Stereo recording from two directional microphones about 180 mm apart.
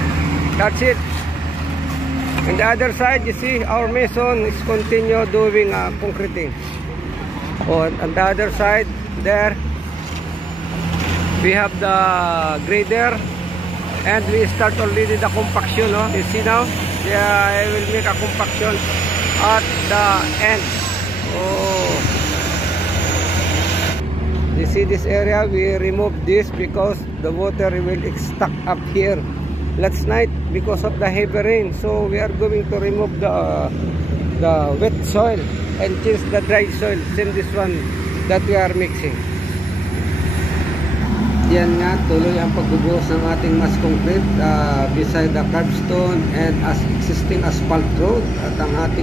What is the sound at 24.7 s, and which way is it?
Speech, 15° left (ahead or behind).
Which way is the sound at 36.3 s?
10° left (ahead or behind).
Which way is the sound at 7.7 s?
10° left (ahead or behind).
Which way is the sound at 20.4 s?
10° left (ahead or behind).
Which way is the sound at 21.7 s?
65° left (ahead or behind).